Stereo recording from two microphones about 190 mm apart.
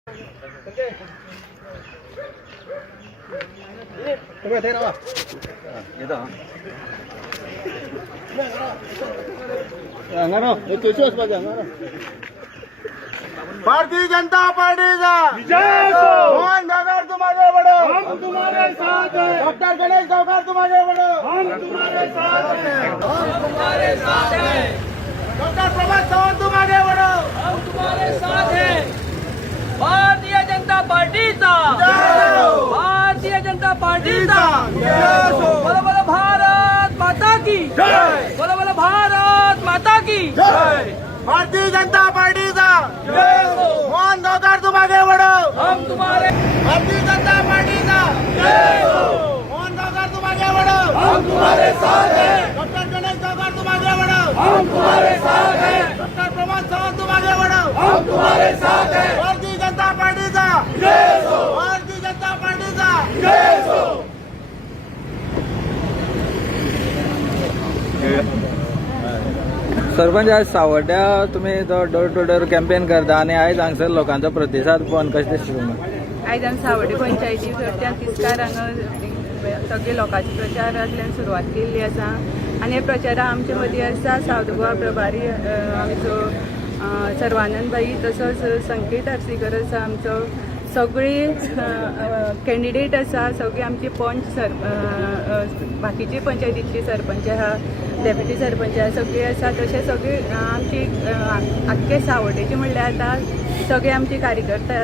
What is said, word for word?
Coba teh apa? Gitu. Ya ngano, itu sus baca ngano. Bharatiya Janata party का विजय हो। मोहन सागर तुम आगे बढ़ो, हम तुम्हारे साथ हैं। डॉक्टर गणेश सागर तुम आगे बढ़ो, हम तुम्हारे साथ हैं। हम तुम्हारे साथ हैं। डॉक्टर प्रभात सावंत तुम आगे बढ़ो, हम तुम्हारे साथ हैं। भारतीय जनता पार्टी का विजय हो। भारतीय जनता पार्टी का विजय हो। बोलो बोलो भारत माता की जय। बोलो बोलो भारत माता की जय। भारतीय जनता पार्टी का जय हो। मोहन सागर तुम आगे बढ़ो, हम तुम्हारे। भारतीय जनता पार्टी का जय हो। मोहन सागर तुम आगे बढ़ो, हम तुम्हारे साथ हैं। डॉक्टर गणेश सागर तुम आगे बढ़ो, हम तुम्हारे साथ हैं। डॉक्टर प्रभात सावंत तुम आगे बढ़ो, हम तुम्हारे साथ हैं। भारतीय जनता पार्टी का जय हो। भारतीय जनता पार्टी का जय हो। सरपंच आज सावड्ड्या तुम्ही तो डोर टू डोर कॅम्पेन करता आणि आयज हांगसर लोकांचो प्रतिसाद पळोवन कशें दिसता तुमकां? आयज आमी सावड्डे पंचायती कडच्यान तिस्कार हांगा सगळे लोकांचे प्रचारांतल्यान सुरवात केल्ली आसा आनी हे प्रचाराक आमचे मदीं आसा सावथ गोवा प्रभारी आमचो सर्वानंद भाई तसोच संकेत आरसीकर आसा आमचो सगळी कॅन्डिडेट आसा सगळी आमची पंच सर बाकीचे पंचायतीतली सरपंच आहा डेप्युटी सरपंच आहा सगळी आसा तशें सगळी आमची आख्खे सावड्डेची म्हणल्यार आतां सगळे आमचे कार्यकर्ते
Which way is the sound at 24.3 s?
Centre (ahead or behind).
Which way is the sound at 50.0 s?
Centre (ahead or behind).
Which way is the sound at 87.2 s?
5° right (ahead or behind).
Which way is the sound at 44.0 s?
Centre (ahead or behind).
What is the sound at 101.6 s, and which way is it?
Speech, 5° right (ahead or behind).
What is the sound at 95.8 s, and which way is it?
Speech, centre (ahead or behind).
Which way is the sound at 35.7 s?
15° right (ahead or behind).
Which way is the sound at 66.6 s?
45° left (ahead or behind).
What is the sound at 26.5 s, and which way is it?
Vehicle, centre (ahead or behind).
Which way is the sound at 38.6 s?
10° right (ahead or behind).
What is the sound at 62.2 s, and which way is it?
Music, centre (ahead or behind).